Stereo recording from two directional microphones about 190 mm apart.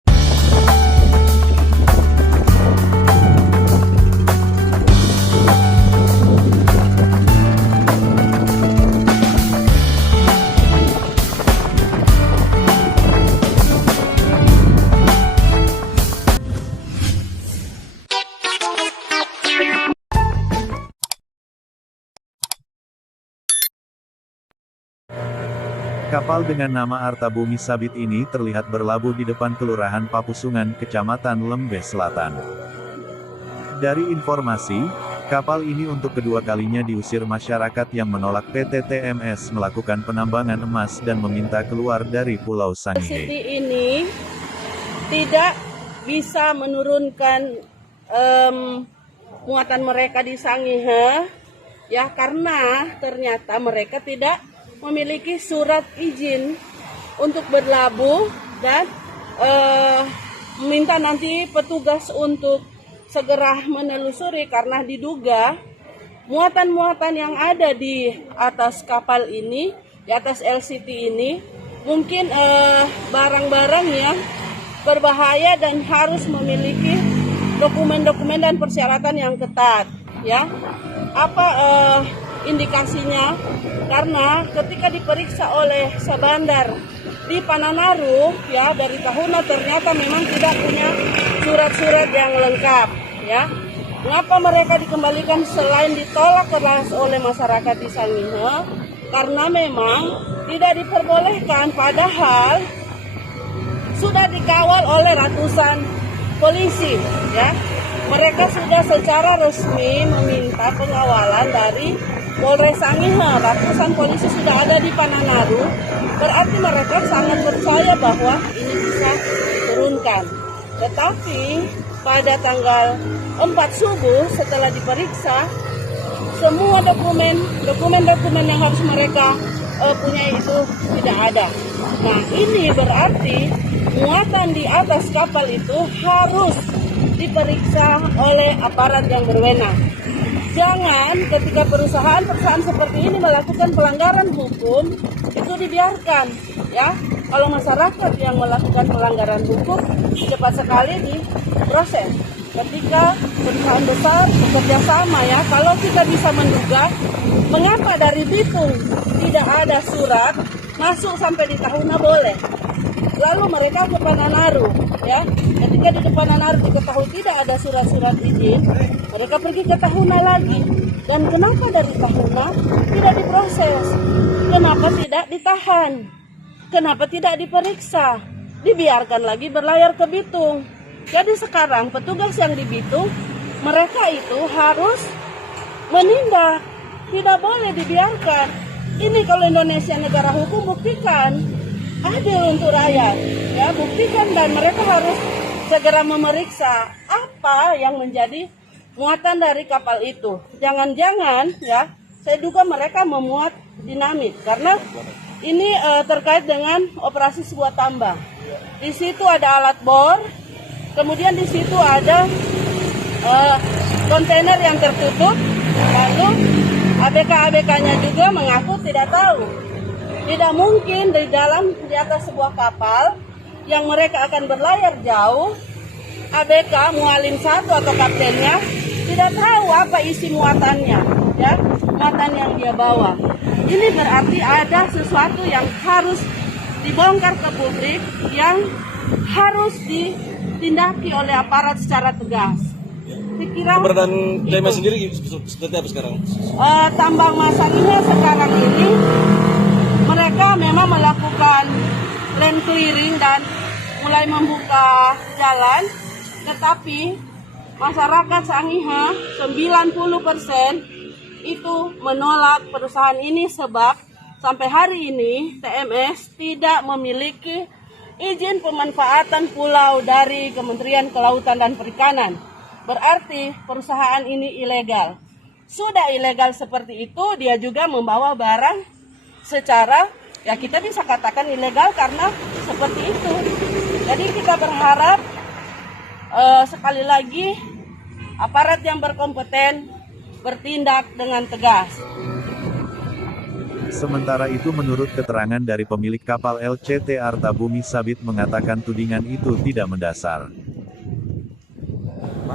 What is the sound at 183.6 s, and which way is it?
A woman's voice, 35° left (ahead or behind).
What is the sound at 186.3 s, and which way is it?
A child's voice, 35° left (ahead or behind).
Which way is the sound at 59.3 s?
35° left (ahead or behind).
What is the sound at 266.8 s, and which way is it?
A woman's voice, 35° left (ahead or behind).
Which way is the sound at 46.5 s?
35° left (ahead or behind).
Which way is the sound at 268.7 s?
35° left (ahead or behind).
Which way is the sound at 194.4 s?
35° left (ahead or behind).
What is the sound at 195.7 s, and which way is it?
Speech, 20° left (ahead or behind).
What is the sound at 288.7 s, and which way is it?
A woman's voice, 35° left (ahead or behind).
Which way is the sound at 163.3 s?
30° left (ahead or behind).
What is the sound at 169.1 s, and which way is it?
A woman's voice, 35° left (ahead or behind).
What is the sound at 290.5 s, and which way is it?
A woman's voice, 35° left (ahead or behind).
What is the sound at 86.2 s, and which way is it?
Speech, 40° left (ahead or behind).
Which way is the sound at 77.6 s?
35° left (ahead or behind).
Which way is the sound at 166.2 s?
40° left (ahead or behind).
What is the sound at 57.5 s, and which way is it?
A man's voice, 40° left (ahead or behind).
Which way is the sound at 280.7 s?
35° left (ahead or behind).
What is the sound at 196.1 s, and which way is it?
A woman's voice, 35° left (ahead or behind).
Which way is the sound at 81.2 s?
35° left (ahead or behind).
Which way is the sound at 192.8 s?
40° left (ahead or behind).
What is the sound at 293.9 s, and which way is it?
Speech, centre (ahead or behind).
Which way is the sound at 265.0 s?
35° left (ahead or behind).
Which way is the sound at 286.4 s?
35° left (ahead or behind).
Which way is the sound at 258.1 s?
40° left (ahead or behind).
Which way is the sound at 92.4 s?
45° left (ahead or behind).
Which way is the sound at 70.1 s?
35° left (ahead or behind).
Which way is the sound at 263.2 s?
35° left (ahead or behind).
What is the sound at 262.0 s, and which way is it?
Speech, centre (ahead or behind).